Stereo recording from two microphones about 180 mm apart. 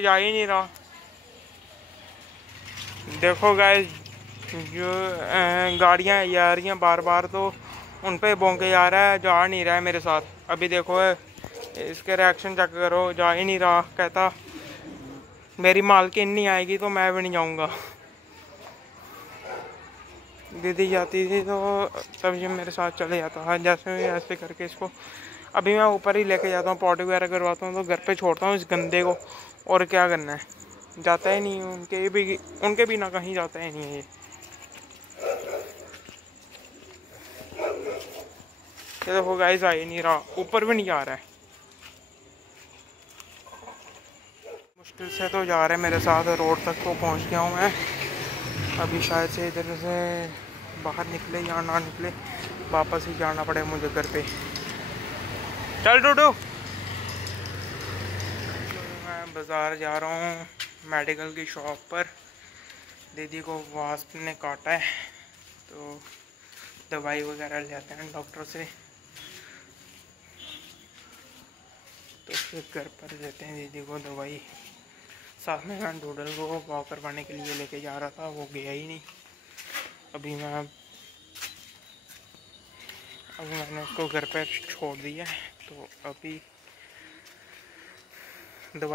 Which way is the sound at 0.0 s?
10° right (ahead or behind).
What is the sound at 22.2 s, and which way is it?
A man's voice, 5° right (ahead or behind).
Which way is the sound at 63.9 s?
5° right (ahead or behind).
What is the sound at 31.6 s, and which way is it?
A man's voice, 15° right (ahead or behind).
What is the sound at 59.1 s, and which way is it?
Speech, 5° right (ahead or behind).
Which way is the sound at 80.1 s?
5° right (ahead or behind).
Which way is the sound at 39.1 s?
10° right (ahead or behind).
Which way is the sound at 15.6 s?
5° right (ahead or behind).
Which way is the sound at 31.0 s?
25° right (ahead or behind).